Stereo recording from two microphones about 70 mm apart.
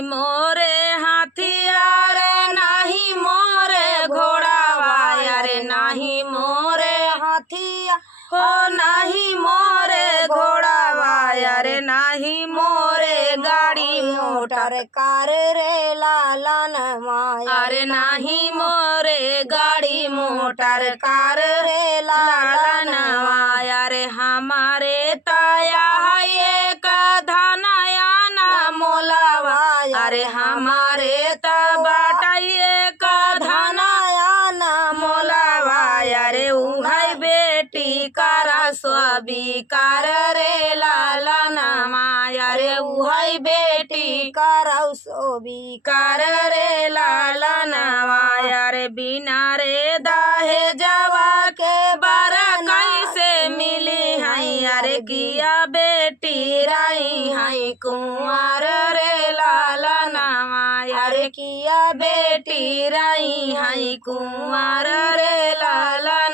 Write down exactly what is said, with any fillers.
मोरे हाथिया रे नाही मोरे घोड़ावा रे नाही मोरे हाथिया हो नाही मोरे घोड़ावा रे नाही मोरे गाड़ी मोटर कार रे लालन माया रे नाही मोरे गाड़ी मोटर कार रे लालन माया रे हमारे ताया ये का धनाया ना मोलावा अरे हमारे तबाटाइए का धनाया ना मोलावा अरे उहाई बेटी कारा स्वीकार रे लालन माया रे उहाई बेटी कारा स्वीकार रे लालन माया रे बिना रे दाहे जवा के बारा कैसे मिली है अरे किया बेटी राई है कुंवर रे लालन माया रे किया बेटी राई है कुंवर रे लालन।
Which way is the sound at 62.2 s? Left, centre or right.
Left.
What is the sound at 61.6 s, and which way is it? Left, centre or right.
Child singing, right.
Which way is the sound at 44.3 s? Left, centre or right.
Right.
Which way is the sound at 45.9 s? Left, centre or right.
Left.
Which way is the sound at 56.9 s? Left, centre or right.
Left.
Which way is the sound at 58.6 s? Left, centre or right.
Left.